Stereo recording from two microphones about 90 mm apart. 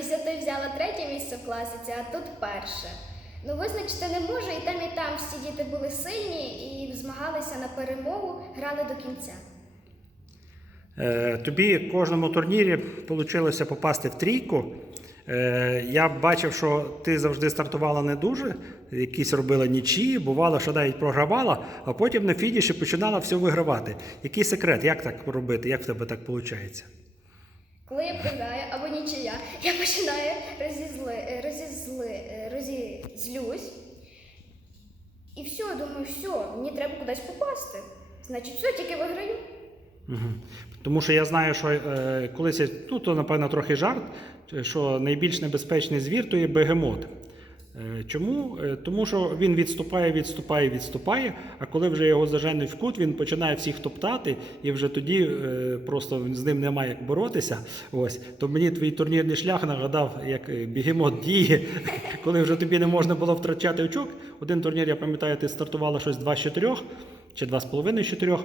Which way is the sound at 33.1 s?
5° right (ahead or behind).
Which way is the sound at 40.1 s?
35° right (ahead or behind).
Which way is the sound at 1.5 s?
5° right (ahead or behind).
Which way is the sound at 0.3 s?
5° right (ahead or behind).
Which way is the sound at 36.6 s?
15° right (ahead or behind).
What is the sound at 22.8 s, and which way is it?
Speech, 35° right (ahead or behind).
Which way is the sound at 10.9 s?
25° right (ahead or behind).